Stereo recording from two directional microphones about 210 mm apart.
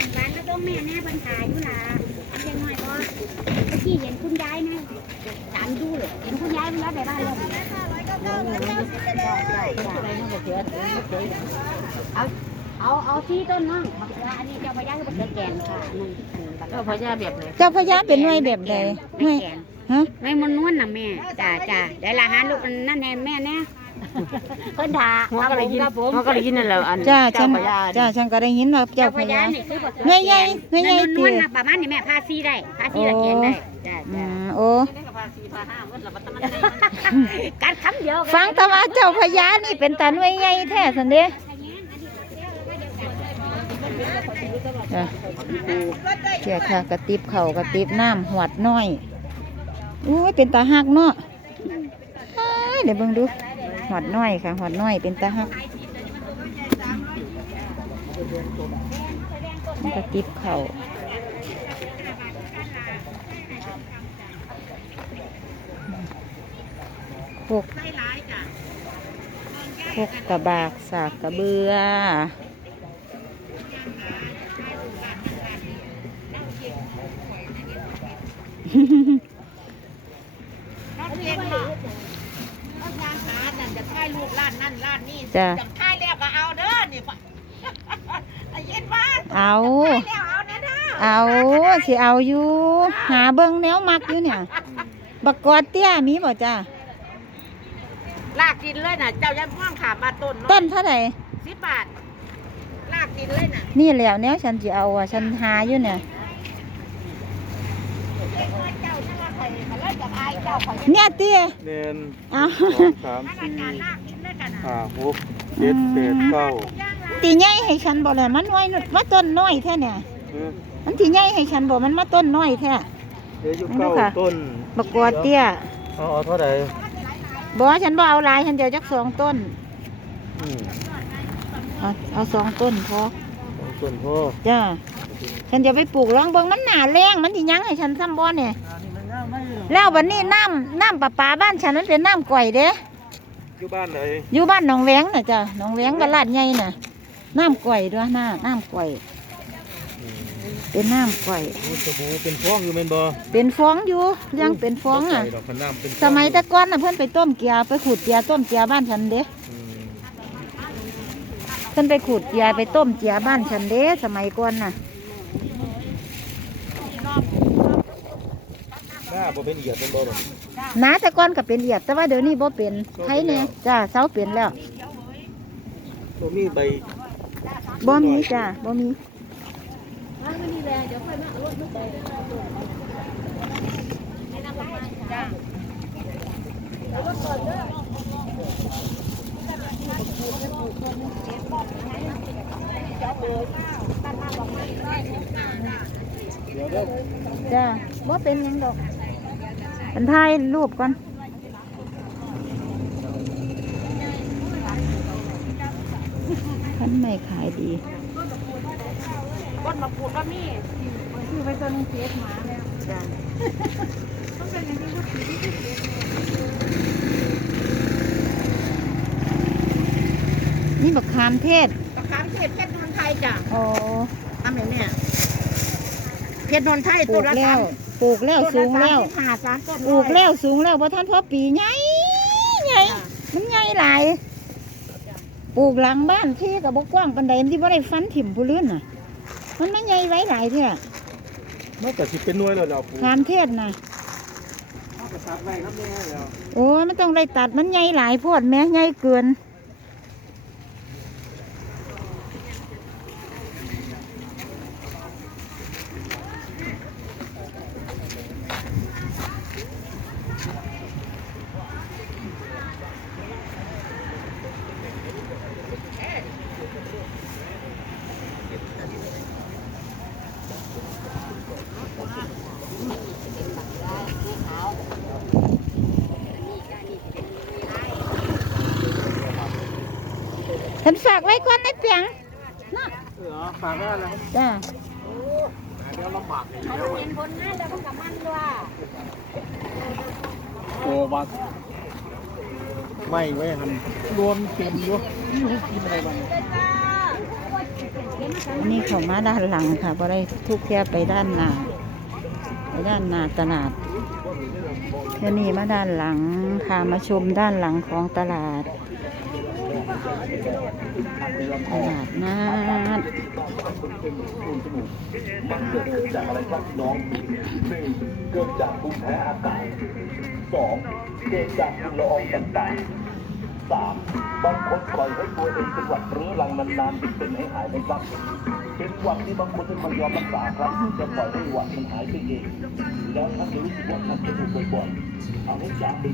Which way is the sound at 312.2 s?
20° right (ahead or behind).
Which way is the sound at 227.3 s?
40° right (ahead or behind).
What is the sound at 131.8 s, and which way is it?
Speech, 25° right (ahead or behind).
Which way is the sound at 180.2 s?
40° left (ahead or behind).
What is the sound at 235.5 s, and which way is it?
Speech, 25° right (ahead or behind).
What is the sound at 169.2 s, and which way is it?
Speech, 45° right (ahead or behind).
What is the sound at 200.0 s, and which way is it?
Speech, 5° left (ahead or behind).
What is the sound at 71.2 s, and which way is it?
Speech, 30° right (ahead or behind).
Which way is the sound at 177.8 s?
20° right (ahead or behind).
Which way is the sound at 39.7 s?
5° right (ahead or behind).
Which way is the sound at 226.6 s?
45° right (ahead or behind).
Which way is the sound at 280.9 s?
40° left (ahead or behind).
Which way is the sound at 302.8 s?
30° right (ahead or behind).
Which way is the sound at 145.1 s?
25° right (ahead or behind).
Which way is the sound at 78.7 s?
35° right (ahead or behind).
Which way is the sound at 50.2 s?
40° right (ahead or behind).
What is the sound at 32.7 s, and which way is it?
Speech, 50° right (ahead or behind).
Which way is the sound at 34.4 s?
20° right (ahead or behind).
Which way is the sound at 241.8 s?
55° right (ahead or behind).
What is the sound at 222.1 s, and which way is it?
Vehicle, 55° right (ahead or behind).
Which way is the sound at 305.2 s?
10° right (ahead or behind).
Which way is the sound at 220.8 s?
45° right (ahead or behind).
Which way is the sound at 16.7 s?
5° left (ahead or behind).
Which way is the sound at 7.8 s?
55° right (ahead or behind).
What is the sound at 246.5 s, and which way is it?
Speech, 40° right (ahead or behind).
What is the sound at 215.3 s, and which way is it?
Vehicle, 45° left (ahead or behind).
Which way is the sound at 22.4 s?
45° right (ahead or behind).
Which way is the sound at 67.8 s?
60° right (ahead or behind).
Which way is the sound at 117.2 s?
30° right (ahead or behind).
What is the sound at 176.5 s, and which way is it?
Speech, 60° right (ahead or behind).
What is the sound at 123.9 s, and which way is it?
Speech, 5° right (ahead or behind).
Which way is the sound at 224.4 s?
55° right (ahead or behind).